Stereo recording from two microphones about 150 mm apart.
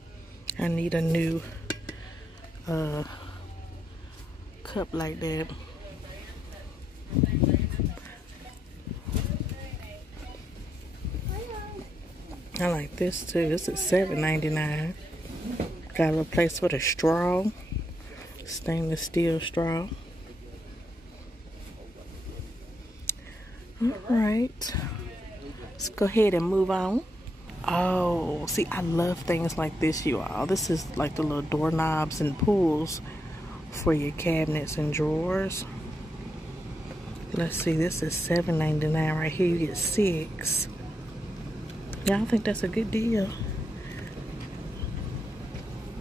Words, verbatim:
I need a new uh, cup like that. I like this too. This is seven ninety-nine. Got a little place for the straw. Stainless steel straw. Alright. Let's go ahead and move on. Oh, see, I love things like this, you all. This is like the little doorknobs and pulls for your cabinets and drawers. Let's see, this is seven ninety-nine right here. You get six. Yeah, I think that's a good deal.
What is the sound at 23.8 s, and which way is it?
Speech, 20° left (ahead or behind).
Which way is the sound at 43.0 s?
20° left (ahead or behind).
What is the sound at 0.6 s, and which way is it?
Speech, 5° left (ahead or behind).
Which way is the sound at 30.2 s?
10° left (ahead or behind).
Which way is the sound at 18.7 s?
20° left (ahead or behind).